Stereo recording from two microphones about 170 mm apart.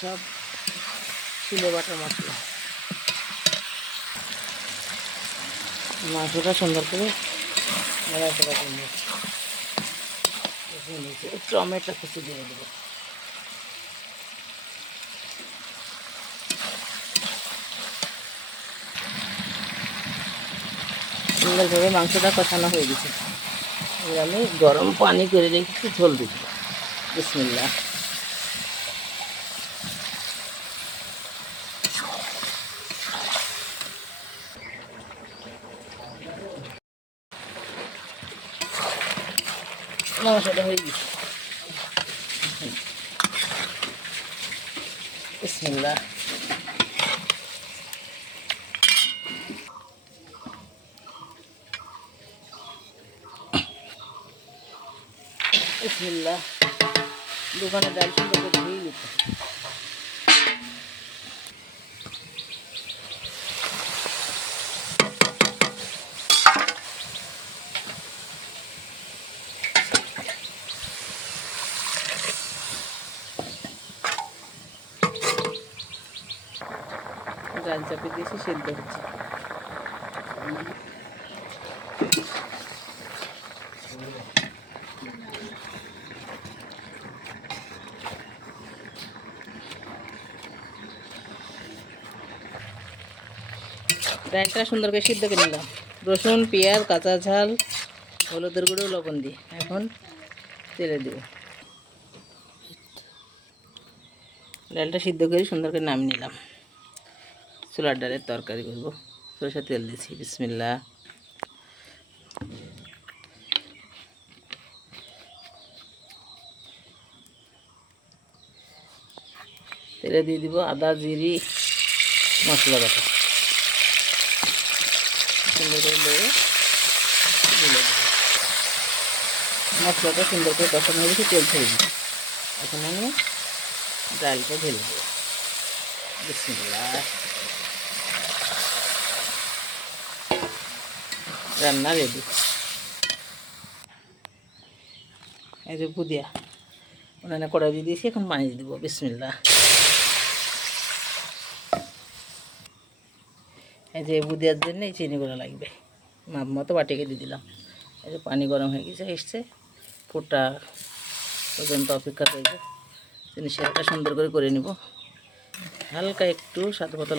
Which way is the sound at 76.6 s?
Centre (ahead or behind).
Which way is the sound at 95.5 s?
Centre (ahead or behind).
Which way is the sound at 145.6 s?
Centre (ahead or behind).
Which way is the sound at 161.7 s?
10° right (ahead or behind).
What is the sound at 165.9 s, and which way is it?
Speech, 5° right (ahead or behind).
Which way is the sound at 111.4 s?
Centre (ahead or behind).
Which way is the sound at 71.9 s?
5° left (ahead or behind).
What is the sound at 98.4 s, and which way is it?
Cutlery, centre (ahead or behind).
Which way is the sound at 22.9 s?
20° left (ahead or behind).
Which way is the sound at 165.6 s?
20° left (ahead or behind).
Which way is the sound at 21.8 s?
5° left (ahead or behind).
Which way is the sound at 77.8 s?
5° right (ahead or behind).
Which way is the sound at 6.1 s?
Centre (ahead or behind).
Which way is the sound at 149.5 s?
5° left (ahead or behind).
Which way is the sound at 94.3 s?
Centre (ahead or behind).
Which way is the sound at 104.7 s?
10° right (ahead or behind).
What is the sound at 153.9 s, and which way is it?
Speech, 5° left (ahead or behind).